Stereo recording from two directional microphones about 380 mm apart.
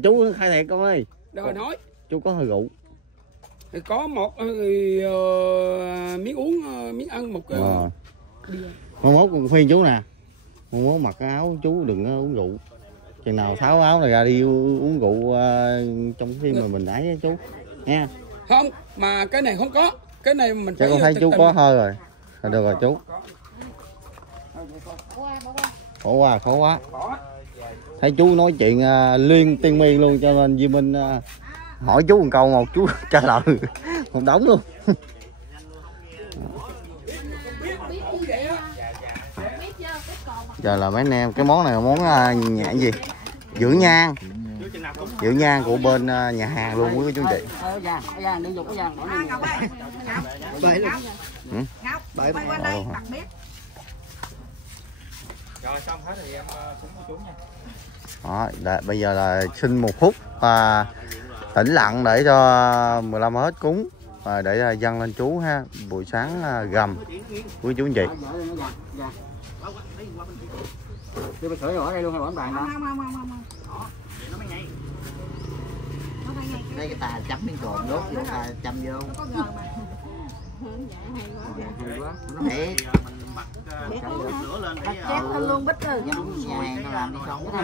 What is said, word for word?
Chú khai thiệt con ơi. Rồi nói. Chú có hơi rượu. Có một uh, miếng uống, uh, miếng ăn một cái. À. Mai mốt còn phiên chú nè. Mai mốt mặc cái áo chú đừng uống rượu. Chừng nào tháo áo này ra đi uống rượu uh, trong khi mà mình ấy chú nha. Không, mà cái này không có. Cái này mình phải. Con thấy chú có hơi rồi. Rồi được rồi chú. Khổ quá, khổ quá. Thấy chú nói chuyện uh, liên tiên miên luôn cho nên Duy Minh uh, hỏi chú một câu một chú trả lời một đống luôn. Giờ là mấy anh em cái món này là món uh, nhà gì? Dưỡng nhang. Dưỡng nhang của bên uh, nhà hàng luôn quý chú chị. Rồi xong hết thì em cúng của chú nha. Đó, để, bây giờ là xin một phút à, tĩnh lặng để cho mười lăm hết cúng và để dâng lên chú ha. Buổi sáng à, gầm quý chú anh chị. Đưa bịch sữa ở đây luôn hay bỏ bàn đó. Đây cái tà chấm miếng cồn đốt vô ta châm vô. Nó thiệt. Chép luôn bích rồi. Nhà hàng nó làm đi xong.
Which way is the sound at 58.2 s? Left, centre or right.
Centre.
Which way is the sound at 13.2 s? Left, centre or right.
Centre.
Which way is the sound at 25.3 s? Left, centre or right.
Right.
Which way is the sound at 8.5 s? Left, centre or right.
Centre.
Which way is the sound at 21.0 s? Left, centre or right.
Centre.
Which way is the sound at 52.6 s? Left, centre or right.
Centre.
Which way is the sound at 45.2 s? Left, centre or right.
Centre.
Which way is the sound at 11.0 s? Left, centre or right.
Centre.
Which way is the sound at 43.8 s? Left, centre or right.
Centre.